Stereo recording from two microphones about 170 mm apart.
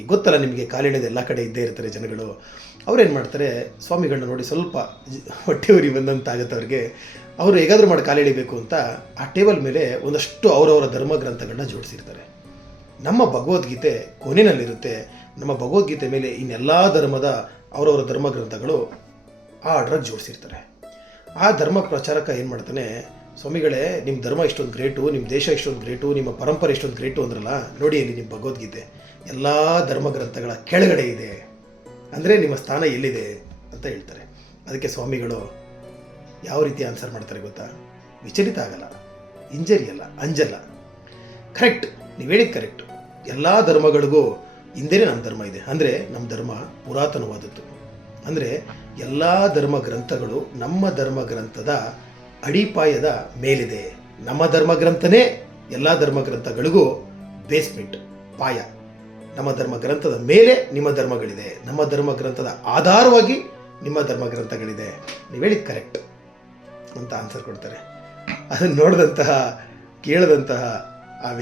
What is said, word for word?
ಗೊತ್ತಲ್ಲ ನಿಮಗೆ, ಕಾಲಿಳೆದು ಎಲ್ಲ ಕಡೆ ಇದ್ದೇ ಇರ್ತಾರೆ ಜನಗಳು. ಅವ್ರೇನು ಮಾಡ್ತಾರೆ, ಸ್ವಾಮಿಗಳನ್ನ ನೋಡಿ ಸ್ವಲ್ಪ ಹೊಟ್ಟೆ ಉರಿ ಬಂದಂತಾಗುತ್ತೆ ಅವ್ರಿಗೆ. ಅವರು ಹೇಗಾದರೂ ಮಾಡಿ ಕಾಲಿಳಿಬೇಕು ಅಂತ ಆ ಟೇಬಲ್ ಮೇಲೆ ಒಂದಷ್ಟು ಅವರವರ ಧರ್ಮ ಗ್ರಂಥಗಳನ್ನ ಜೋಡಿಸಿರ್ತಾರೆ. ನಮ್ಮ ಭಗವದ್ಗೀತೆ ಕೊನೆಯಲ್ಲಿರುತ್ತೆ. ನಮ್ಮ ಭಗವದ್ಗೀತೆ ಮೇಲೆ ಇನ್ನೆಲ್ಲ ಧರ್ಮದ ಅವರವರ ಧರ್ಮ ಗ್ರಂಥಗಳು ಆ ಆರ್ಡ್ರಾಗಿ ಜೋಡಿಸಿರ್ತಾರೆ. ಆ ಧರ್ಮ ಪ್ರಚಾರಕ ಏನು ಮಾಡ್ತಾನೆ, ಸ್ವಾಮಿಗಳೇ ನಿಮ್ಮ ಧರ್ಮ ಇಷ್ಟೊಂದು ಗ್ರೇಟು, ನಿಮ್ಮ ದೇಶ ಇಷ್ಟೊಂದು ಗ್ರೇಟು, ನಿಮ್ಮ ಪರಂಪರೆ ಇಷ್ಟೊಂದು ಗ್ರೇಟು ಅಂದ್ರಲ್ಲ, ನೋಡಿ ಅಲ್ಲಿ ನಿಮ್ಮ ಭಗವದ್ಗೀತೆ ಎಲ್ಲ ಧರ್ಮ ಗ್ರಂಥಗಳ ಕೆಳಗಡೆ ಇದೆ, ಅಂದರೆ ನಿಮ್ಮ ಸ್ಥಾನ ಎಲ್ಲಿದೆ ಅಂತ ಹೇಳ್ತಾರೆ. ಅದಕ್ಕೆ ಸ್ವಾಮಿಗಳು ಯಾವ ರೀತಿ ಆನ್ಸರ್ ಮಾಡ್ತಾರೆ ಗೊತ್ತಾ? ವಿಚಲಿತ ಆಗಲ್ಲ, ಇಂಜರಿ ಅಲ್ಲ, ಅಂಜಲ್ಲ. ಕರೆಕ್ಟ್, ನೀವು ಹೇಳಿದ್ದು ಕರೆಕ್ಟು. ಎಲ್ಲ ಧರ್ಮಗಳಿಗೂ ಹಿಂದೆಯೇ ನಮ್ಮ ಧರ್ಮ ಇದೆ. ಅಂದರೆ ನಮ್ಮ ಧರ್ಮ ಪುರಾತನವಾದದ್ದು. ಅಂದರೆ ಎಲ್ಲ ಧರ್ಮ ಗ್ರಂಥಗಳು ನಮ್ಮ ಧರ್ಮ ಗ್ರಂಥದ ಅಡಿಪಾಯದ ಮೇಲಿದೆ. ನಮ್ಮ ಧರ್ಮ ಗ್ರಂಥನೇ ಎಲ್ಲ ಧರ್ಮ ಗ್ರಂಥಗಳಿಗೂ ಬೇಸ್ಮೆಂಟ್, ಪಾಯ. ನಮ್ಮ ಧರ್ಮ ಗ್ರಂಥದ ಮೇಲೆ ನಿಮ್ಮ ಧರ್ಮಗಳಿದೆ, ನಮ್ಮ ಧರ್ಮ ಗ್ರಂಥದ ಆಧಾರವಾಗಿ ನಿಮ್ಮ ಧರ್ಮ ಗ್ರಂಥಗಳಿದೆ. ನೀವು ಹೇಳಿದ್ದು ಕರೆಕ್ಟ್ ಅಂತ ಆನ್ಸರ್ ಕೊಡ್ತಾರೆ. ಅದನ್ನು ನೋಡಿದಂತಹ ಕೇಳಿದಂತಹ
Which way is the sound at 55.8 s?
20° left (ahead or behind).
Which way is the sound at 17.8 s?
20° left (ahead or behind).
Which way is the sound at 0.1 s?
20° left (ahead or behind).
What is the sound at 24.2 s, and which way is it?
Speech, 20° left (ahead or behind).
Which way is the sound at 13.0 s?
20° left (ahead or behind).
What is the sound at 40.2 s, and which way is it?
Speech, 50° right (ahead or behind).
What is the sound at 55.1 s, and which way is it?
Music, 15° left (ahead or behind).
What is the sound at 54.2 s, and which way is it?
A man's voice, 15° left (ahead or behind).